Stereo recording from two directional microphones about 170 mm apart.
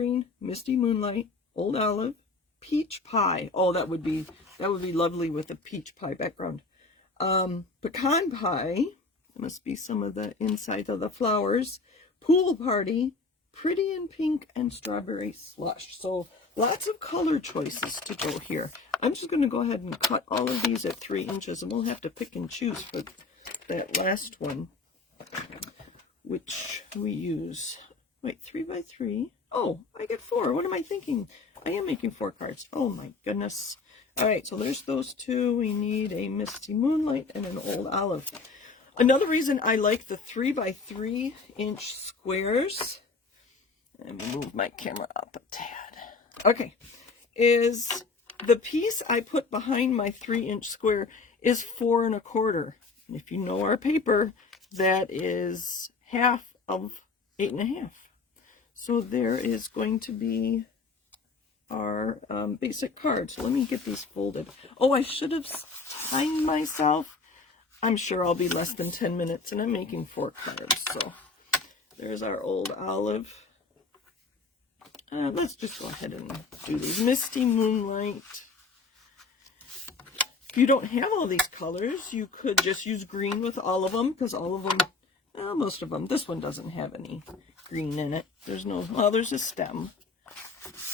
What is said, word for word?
green, Misty Moonlight, Old Olive, Peach Pie. Oh, that would be that would be lovely with a peach pie background. Um, Pecan Pie. There must be some of the inside of the flowers. Pool Party, Pretty in Pink, and Strawberry Slush. So lots of color choices to go here. I'm just going to go ahead and cut all of these at three inches, and we'll have to pick and choose for that last one, which we use. Wait, three by three. Oh, I get four. What am I thinking? I am making four cards. Oh my goodness. All right, so there's those two. We need a Misty Moonlight and an Old Olive. Another reason I like the three by three inch squares, let me move my camera up a tad, okay, is the piece I put behind my three inch square is four and a quarter. And if you know our paper, that is half of eight and a half. So there is going to be our um, basic card. So let me get these folded. Oh, I should have timed myself. I'm sure I'll be less than ten minutes, and I'm making four cards. So there's our Old Olive. Uh, let's just go ahead and do these. Misty Moonlight. If you don't have all these colors, you could just use green with all of them, because all of them, well, most of them, this one doesn't have any green in it. There's no, well, there's a stem.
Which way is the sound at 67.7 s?
45° left (ahead or behind).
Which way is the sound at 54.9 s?
50° left (ahead or behind).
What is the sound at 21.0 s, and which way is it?
Speech, 45° left (ahead or behind).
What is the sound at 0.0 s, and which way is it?
Speech, 35° left (ahead or behind).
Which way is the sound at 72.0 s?
45° left (ahead or behind).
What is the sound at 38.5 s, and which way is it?
Speech, 50° left (ahead or behind).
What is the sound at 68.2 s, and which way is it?
Speech, 40° left (ahead or behind).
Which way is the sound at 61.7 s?
50° left (ahead or behind).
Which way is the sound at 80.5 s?
50° left (ahead or behind).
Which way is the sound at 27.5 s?
45° left (ahead or behind).